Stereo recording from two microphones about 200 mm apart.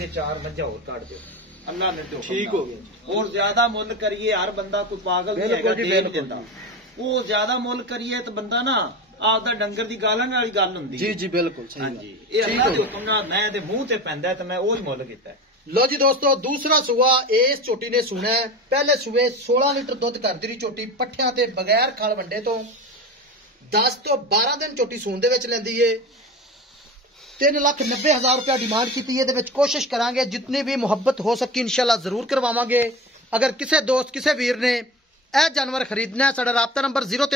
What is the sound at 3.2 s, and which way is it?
A man's voice, 65° right (ahead or behind).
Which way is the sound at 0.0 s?
55° right (ahead or behind).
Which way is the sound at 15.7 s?
50° right (ahead or behind).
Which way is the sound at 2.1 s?
40° right (ahead or behind).